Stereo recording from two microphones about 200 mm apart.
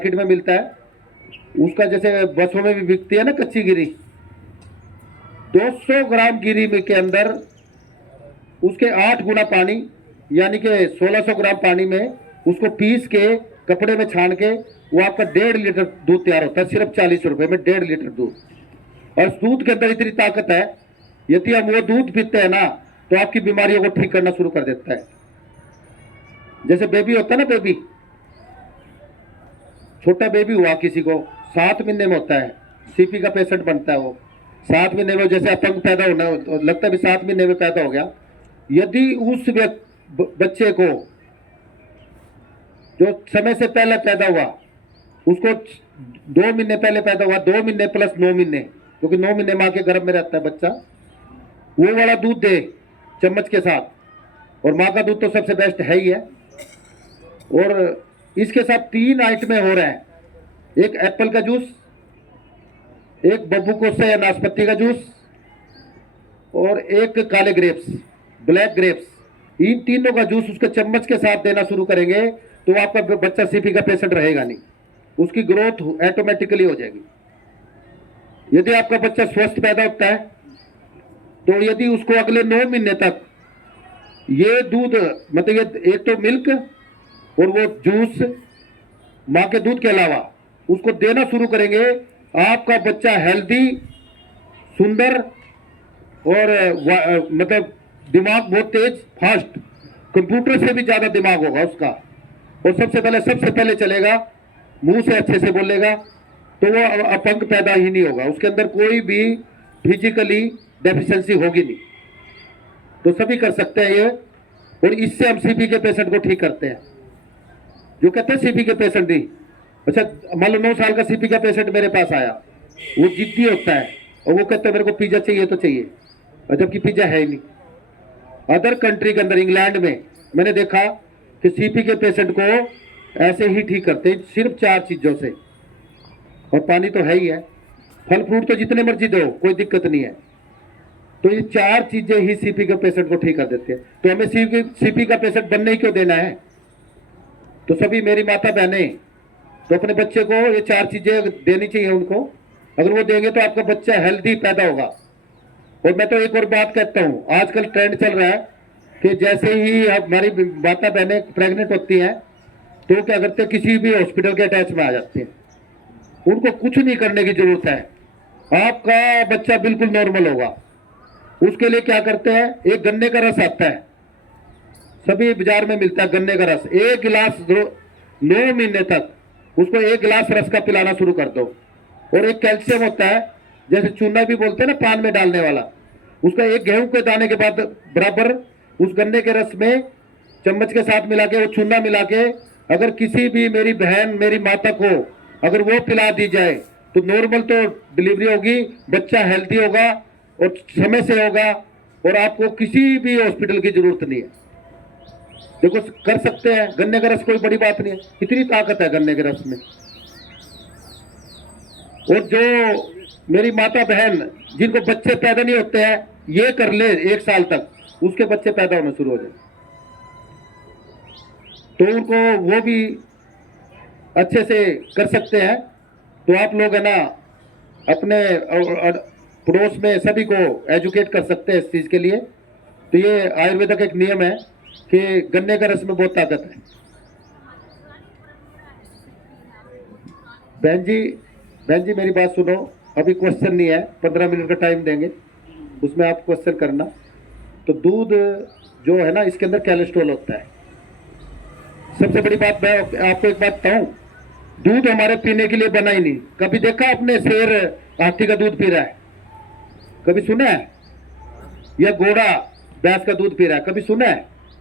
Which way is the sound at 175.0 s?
45° right (ahead or behind).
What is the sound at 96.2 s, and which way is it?
A man's voice, 45° right (ahead or behind).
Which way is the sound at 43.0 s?
45° right (ahead or behind).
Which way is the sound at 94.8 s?
45° right (ahead or behind).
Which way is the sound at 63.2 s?
45° right (ahead or behind).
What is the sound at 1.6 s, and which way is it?
Speech, 45° right (ahead or behind).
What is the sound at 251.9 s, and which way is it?
A man's voice, 45° right (ahead or behind).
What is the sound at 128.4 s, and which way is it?
A man's voice, 45° right (ahead or behind).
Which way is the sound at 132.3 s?
45° right (ahead or behind).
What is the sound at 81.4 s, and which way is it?
Speech, 45° right (ahead or behind).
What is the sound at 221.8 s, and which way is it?
A man's voice, 45° right (ahead or behind).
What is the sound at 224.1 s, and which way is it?
A man's voice, 45° right (ahead or behind).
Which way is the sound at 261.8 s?
45° right (ahead or behind).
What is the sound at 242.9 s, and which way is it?
A man's voice, 45° right (ahead or behind).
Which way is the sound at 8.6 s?
45° right (ahead or behind).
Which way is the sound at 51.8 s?
45° right (ahead or behind).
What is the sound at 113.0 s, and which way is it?
A man's voice, 45° right (ahead or behind).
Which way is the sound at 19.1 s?
45° right (ahead or behind).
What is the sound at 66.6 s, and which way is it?
Speech, 45° right (ahead or behind).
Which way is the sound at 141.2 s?
45° right (ahead or behind).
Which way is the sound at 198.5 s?
45° right (ahead or behind).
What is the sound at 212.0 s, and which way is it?
A man's voice, 40° right (ahead or behind).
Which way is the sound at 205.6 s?
45° right (ahead or behind).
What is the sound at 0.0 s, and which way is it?
Speech, 45° right (ahead or behind).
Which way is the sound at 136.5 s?
45° right (ahead or behind).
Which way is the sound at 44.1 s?
45° right (ahead or behind).